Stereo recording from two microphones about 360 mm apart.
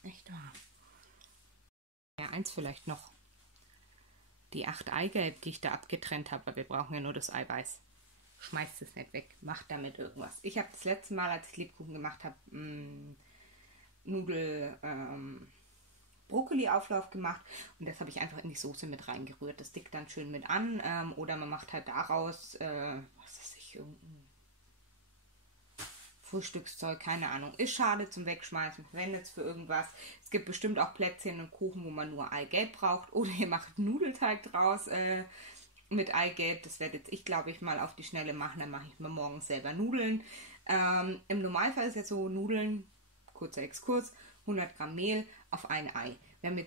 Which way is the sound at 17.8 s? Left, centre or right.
Right.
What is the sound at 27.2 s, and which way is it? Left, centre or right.
Speech, centre.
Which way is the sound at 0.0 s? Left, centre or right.
Right.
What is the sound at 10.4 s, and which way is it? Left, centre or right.
Speech, centre.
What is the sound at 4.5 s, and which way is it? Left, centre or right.
Speech, centre.